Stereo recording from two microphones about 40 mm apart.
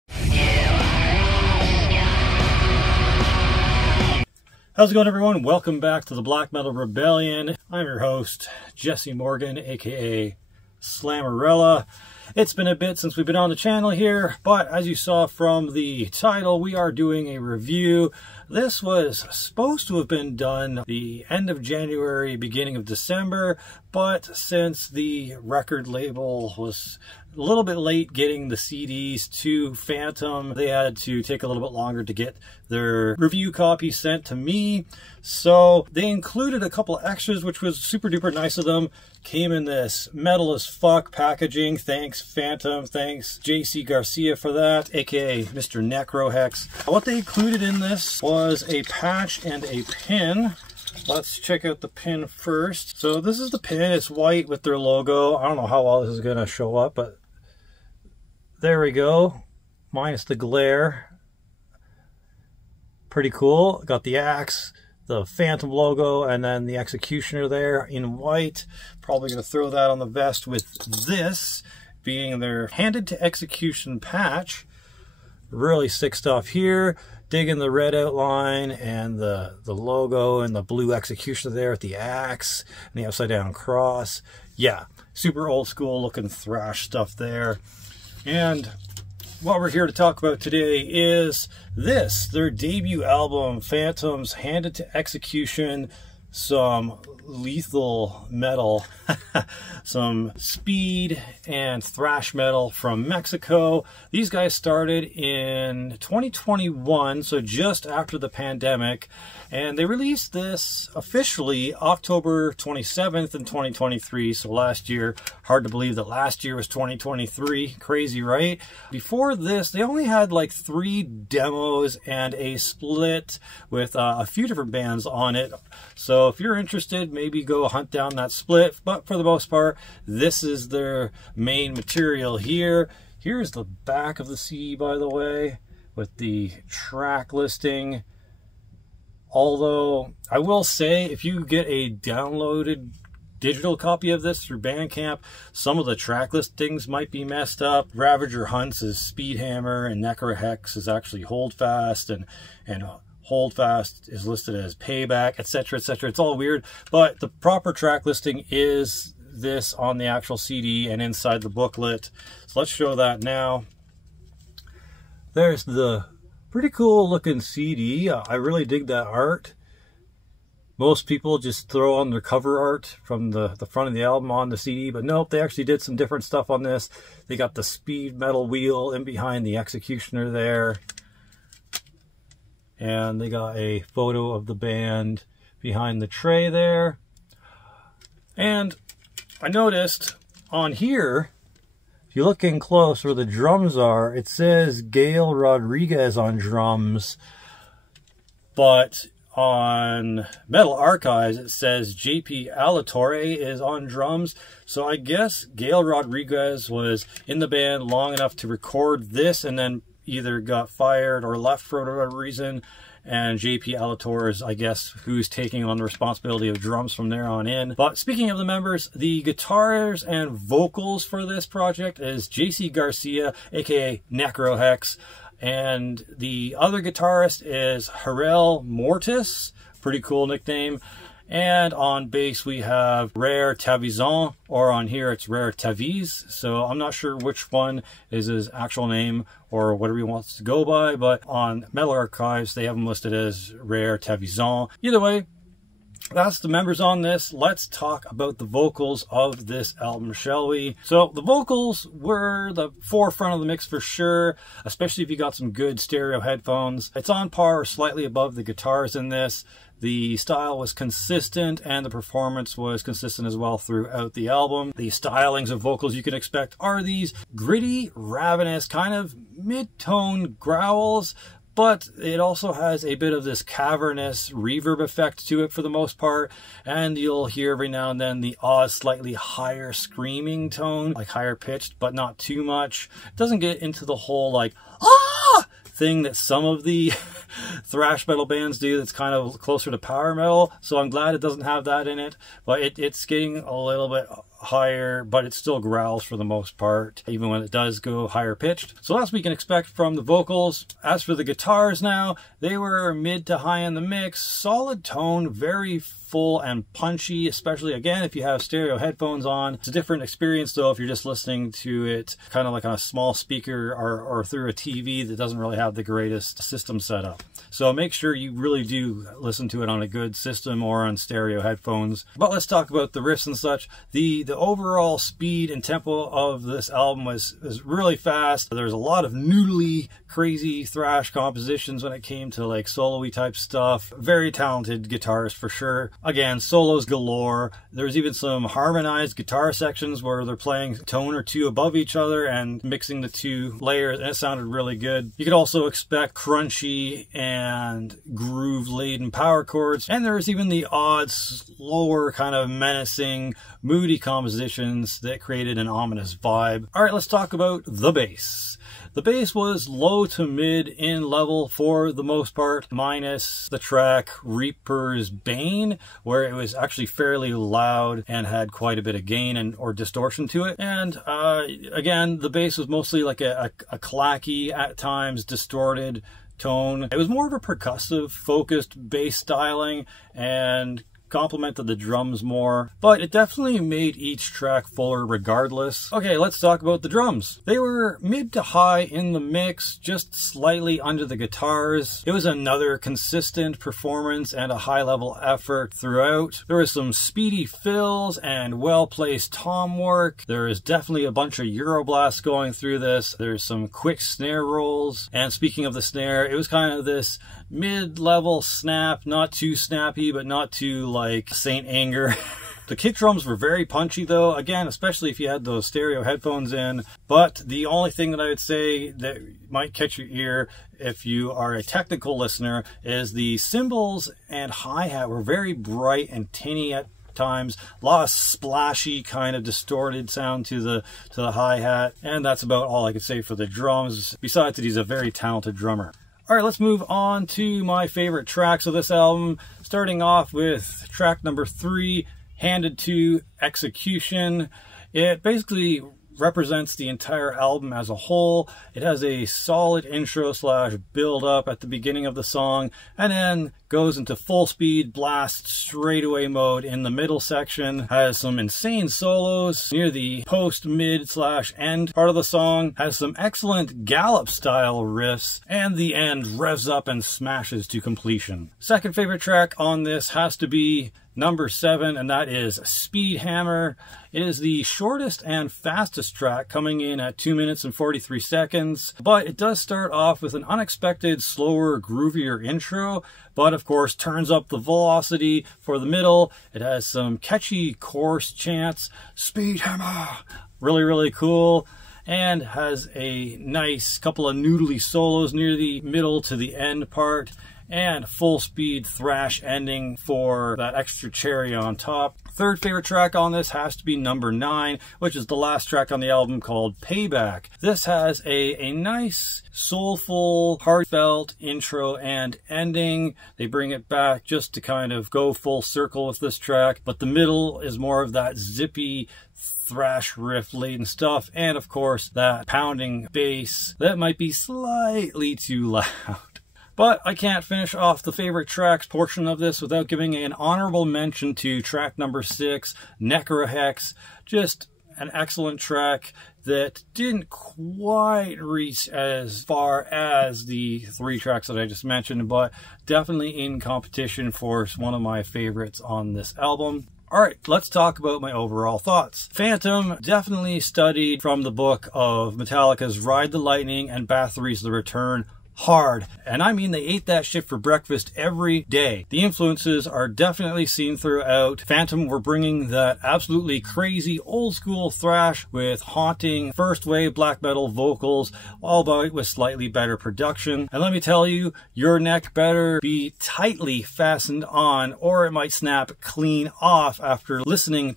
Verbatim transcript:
How's it going, everyone? Welcome back to the Black Metal Rebellion. I'm your host, Jesse Morgan, aka Slammerella. It's been a bit since we've been on the channel here, but as you saw from the title, we are doing a review. This was supposed to have been done the end of January, beginning of December, but since the record label was a little bit late getting the C Ds to Phantom, they had to take a little bit longer to get their review copy sent to me. So they included a couple of extras, which was super duper nice of them. Came in this metal as fuck packaging. Thanks Phantom, thanks J C Garcia for that, aka Mister Necrohex. What they included in this was a patch and a pin. Let's check out the pin first. So this is the pin. It's white with their logo. I don't know how well this is going to show up, but there we go. Minus the glare. Pretty cool. Got the axe, the Phantom logo, and then the Executioner there in white. Probably going to throw that on the vest with this being their Handed to Execution patch. Really sick stuff here. Digging the red outline and the, the logo and the blue Executioner there with the axe and the upside down cross. Yeah, super old school looking thrash stuff there. And what we're here to talk about today is this, their debut album, Phantom's Handed to Execution. Some lethal metal, some speed and thrash metal from Mexico. These guys started in twenty twenty-one, so just after the pandemic, and they released this officially October twenty-seventh in twenty twenty-three, so last year. Hard to believe that last year was twenty twenty-three. Crazy, right? Before this, they only had like three demos and a split with uh, a few different bands on it. So if you're interested, maybe go hunt down that split. But for the most part, this is their main material here. Here's the back of the C D, by the way, with the track listing. Although I will say, if you get a downloaded digital copy of this through Bandcamp, some of the track listings might be messed up. Ravager Hunts is Speedhammer, and Necrohex is actually Holdfast, and and Holdfast is listed as Payback, etc, et cetera. It's all weird, but the proper track listing is this on the actual C D and inside the booklet. So let's show that now. There's the pretty cool looking C D. I really dig that art. Most people just throw on their cover art from the, the front of the album on the C D, but nope, they actually did some different stuff on this. They got the speed metal wheel in behind the Executioner there. And they got a photo of the band behind the tray there. And I noticed on here, if you look in close where the drums are, it says Gail Rodriguez on drums. But on Metal Archives, it says J P Alatorre is on drums. So I guess Gail Rodriguez was in the band long enough to record this and then either got fired or left for whatever reason. And J P Alatorre is, I guess, who's taking on the responsibility of drums from there on in. But speaking of the members, the guitars and vocals for this project is J C Garcia, aka Necrohex. And the other guitarist is Harel Mortis, pretty cool nickname. And on bass we have Rare Tavizon, or on here it's Rare Taviz. So I'm not sure which one is his actual name or whatever he wants to go by, but on Metal Archives they have him listed as Rare Tavizon. Either way, that's the members on this. Let's talk about the vocals of this album, shall we? So the vocals were the forefront of the mix for sure, especially if you got some good stereo headphones. It's on par or slightly above the guitars in this. The style was consistent and the performance was consistent as well throughout the album. The stylings of vocals you can expect are these gritty, ravenous, kind of mid-tone growls, but it also has a bit of this cavernous reverb effect to it for the most part, and you'll hear every now and then the odd slightly higher screaming tone, like higher pitched but not too much. It doesn't get into the whole like ah thing that some of the thrash metal bands do that's kind of closer to power metal, so I'm glad it doesn't have that in it. But it, it's getting a little bit higher, but it still growls for the most part, even when it does go higher pitched. So that's what we can expect from the vocals. As for the guitars now, they were mid to high in the mix, solid tone, very full and punchy, especially again if you have stereo headphones on. It's a different experience though if you're just listening to it kind of like on a small speaker or, or through a T V that doesn't really have the greatest system setup. So make sure you really do listen to it on a good system or on stereo headphones. But let's talk about the riffs and such. The the overall speed and tempo of this album was, was really fast. There's a lot of noodly, crazy thrash compositions when it came to like solo-y type stuff. Very talented guitarist for sure. Again, solos galore. There's even some harmonized guitar sections where they're playing a tone or two above each other and mixing the two layers, and it sounded really good. You could also expect crunchy and groove-laden power chords, and there's even the odd, slower, kind of menacing, moody compositions that created an ominous vibe. All right, let's talk about the bass. The bass was low to mid in level for the most part, minus the track Reaper's Bane, where it was actually fairly loud and had quite a bit of gain and or distortion to it. And uh, again, the bass was mostly like a, a, a clacky, at times distorted tone. It was more of a percussive, focused bass styling and complemented the drums more, but it definitely made each track fuller regardless. Okay, let's talk about the drums. They were mid to high in the mix, just slightly under the guitars. It was another consistent performance and a high level effort throughout. There was some speedy fills and well-placed tom work. There is definitely a bunch of Euroblasts going through this. There's some quick snare rolls, and speaking of the snare, it was kind of this mid-level snap, not too snappy, but not too like Saint Anger. The kick drums were very punchy though, again, especially if you had those stereo headphones in. But the only thing that I would say that might catch your ear if you are a technical listener is the cymbals and hi-hat were very bright and tinny at times. A lot of splashy kind of distorted sound to the to the hi-hat, and that's about all I could say for the drums, besides that he's a very talented drummer. All right, let's move on to my favorite tracks of this album, starting off with track number three, Handed to Execution. It basically represents the entire album as a whole. It has a solid intro slash build up at the beginning of the song, and then goes into full speed blast straightaway mode in the middle section. Has some insane solos near the post, mid slash end part of the song. Has some excellent gallop style riffs, and the end revs up and smashes to completion. Second favorite track on this has to be number seven, and that is Speed Hammer. It is the shortest and fastest track, coming in at two minutes and forty-three seconds, but it does start off with an unexpected, slower, groovier intro, but of course turns up the velocity for the middle. It has some catchy chorus chants, Speed Hammer, really, really cool, and has a nice couple of noodly solos near the middle to the end part, and full speed thrash ending for that extra cherry on top. Third favorite track on this has to be number nine, which is the last track on the album, called Payback. This has a, a nice, soulful, heartfelt intro and ending. They bring it back just to kind of go full circle with this track, but the middle is more of that zippy, thrash riff laden stuff, and of course that pounding bass that might be slightly too loud. But I can't finish off the favorite tracks portion of this without giving an honorable mention to track number six, Necrohex. Just an excellent track that didn't quite reach as far as the three tracks that I just mentioned, but definitely in competition for one of my favorites on this album. All right, let's talk about my overall thoughts. Phantom definitely studied from the book of Metallica's Ride the Lightning and Bathory's The Return hard, and I mean they ate that shit for breakfast every day. The influences are definitely seen throughout. Phantom were bringing that absolutely crazy old school thrash with haunting first wave black metal vocals, albeit with slightly better production. And let me tell you, your neck better be tightly fastened on, or it might snap clean off after listening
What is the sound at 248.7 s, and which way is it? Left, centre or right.
Speech, centre.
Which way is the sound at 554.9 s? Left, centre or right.
Left.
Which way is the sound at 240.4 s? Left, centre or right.
Left.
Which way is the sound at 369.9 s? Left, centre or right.
Left.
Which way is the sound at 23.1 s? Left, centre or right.
Left.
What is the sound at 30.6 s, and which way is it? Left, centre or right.
Speech, left.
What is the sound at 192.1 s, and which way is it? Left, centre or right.
Speech, right.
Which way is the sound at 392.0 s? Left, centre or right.
Left.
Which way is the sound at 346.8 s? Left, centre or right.
Left.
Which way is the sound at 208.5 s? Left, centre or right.
Centre.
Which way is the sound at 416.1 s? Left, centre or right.
Left.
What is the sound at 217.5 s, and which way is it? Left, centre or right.
Speech, left.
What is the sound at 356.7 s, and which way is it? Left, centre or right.
Speech, left.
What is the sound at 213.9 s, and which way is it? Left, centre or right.
Speech, left.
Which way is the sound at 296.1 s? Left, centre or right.
Left.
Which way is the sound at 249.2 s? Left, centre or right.
Left.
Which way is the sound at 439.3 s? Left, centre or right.
Left.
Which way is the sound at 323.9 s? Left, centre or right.
Left.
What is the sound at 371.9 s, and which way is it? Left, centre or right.
Speech, left.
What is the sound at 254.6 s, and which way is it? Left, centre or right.
Speech, left.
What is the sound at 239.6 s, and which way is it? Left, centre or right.
Speech, left.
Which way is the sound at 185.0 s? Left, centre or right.
Left.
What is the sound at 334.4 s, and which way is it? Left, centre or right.
Speech, centre.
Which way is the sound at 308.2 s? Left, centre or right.
Left.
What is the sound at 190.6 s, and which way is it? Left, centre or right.
Speech, centre.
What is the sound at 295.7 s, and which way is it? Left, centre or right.
Speech, left.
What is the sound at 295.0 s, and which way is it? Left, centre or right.
Speech, left.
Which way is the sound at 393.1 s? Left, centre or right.
Left.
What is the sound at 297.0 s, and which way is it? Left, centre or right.
Speech, left.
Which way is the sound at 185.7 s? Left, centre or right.
Left.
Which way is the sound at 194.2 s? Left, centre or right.
Right.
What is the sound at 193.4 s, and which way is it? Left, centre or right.
Speech, right.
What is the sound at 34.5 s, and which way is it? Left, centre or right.
Speech, centre.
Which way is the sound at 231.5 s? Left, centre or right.
Left.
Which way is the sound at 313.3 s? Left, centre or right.
Centre.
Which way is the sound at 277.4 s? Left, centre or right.
Centre.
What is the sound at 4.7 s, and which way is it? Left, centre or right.
Speech, left.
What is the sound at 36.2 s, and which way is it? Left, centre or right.
Speech, left.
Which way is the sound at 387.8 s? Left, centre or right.
Left.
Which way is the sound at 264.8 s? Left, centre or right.
Left.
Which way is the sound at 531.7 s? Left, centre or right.
Left.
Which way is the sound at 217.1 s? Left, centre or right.
Left.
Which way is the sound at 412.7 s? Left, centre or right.
Left.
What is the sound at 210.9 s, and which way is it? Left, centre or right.
Speech, centre.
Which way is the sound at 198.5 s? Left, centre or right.
Left.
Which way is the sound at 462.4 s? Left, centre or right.
Left.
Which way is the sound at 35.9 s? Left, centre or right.
Left.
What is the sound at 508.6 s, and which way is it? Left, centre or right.
Speech, left.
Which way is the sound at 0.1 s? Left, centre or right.
Centre.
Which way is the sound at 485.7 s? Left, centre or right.
Left.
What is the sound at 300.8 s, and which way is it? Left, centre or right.
Speech, left.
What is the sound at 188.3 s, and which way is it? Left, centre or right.
Speech, left.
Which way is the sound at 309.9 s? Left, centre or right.
Left.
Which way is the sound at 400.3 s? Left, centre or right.
Left.